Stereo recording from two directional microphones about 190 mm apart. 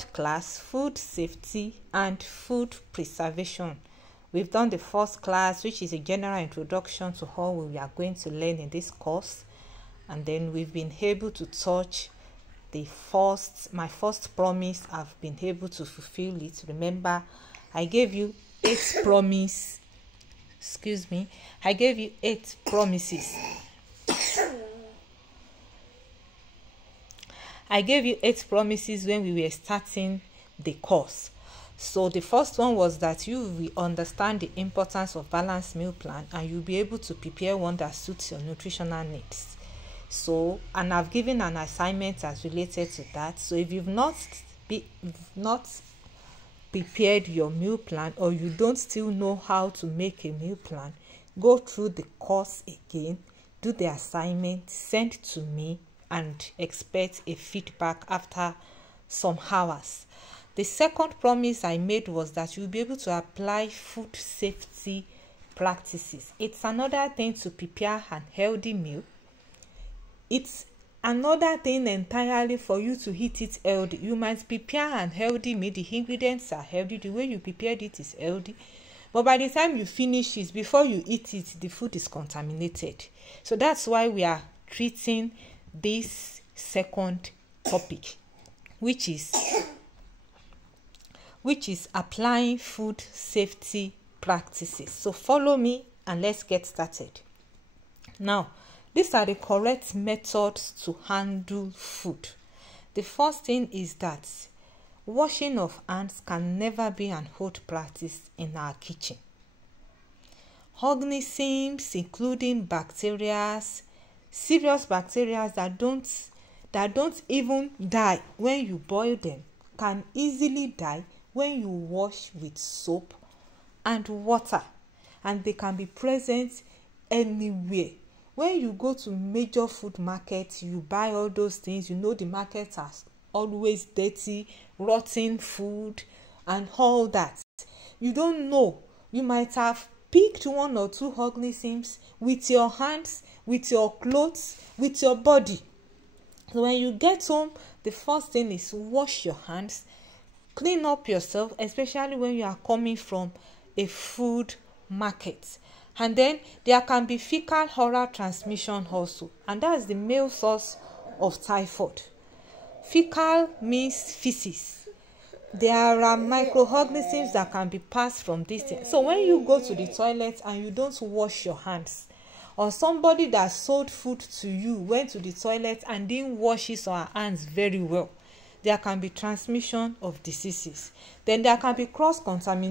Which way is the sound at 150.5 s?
15° right (ahead or behind).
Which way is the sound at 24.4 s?
45° right (ahead or behind).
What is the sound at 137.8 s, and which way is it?
Speech, 15° right (ahead or behind).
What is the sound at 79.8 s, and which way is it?
A woman's voice, 25° right (ahead or behind).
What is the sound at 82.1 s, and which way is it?
Speech, 5° right (ahead or behind).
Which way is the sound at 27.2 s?
Centre (ahead or behind).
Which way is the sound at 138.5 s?
25° right (ahead or behind).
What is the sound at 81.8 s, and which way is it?
A woman's voice, 15° right (ahead or behind).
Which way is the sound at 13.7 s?
10° right (ahead or behind).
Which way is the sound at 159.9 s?
10° right (ahead or behind).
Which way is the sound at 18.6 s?
50° right (ahead or behind).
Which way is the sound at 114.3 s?
5° right (ahead or behind).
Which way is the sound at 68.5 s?
5° right (ahead or behind).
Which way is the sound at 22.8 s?
5° left (ahead or behind).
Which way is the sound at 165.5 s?
15° right (ahead or behind).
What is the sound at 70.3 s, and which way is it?
A woman's voice, 15° right (ahead or behind).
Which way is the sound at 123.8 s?
5° right (ahead or behind).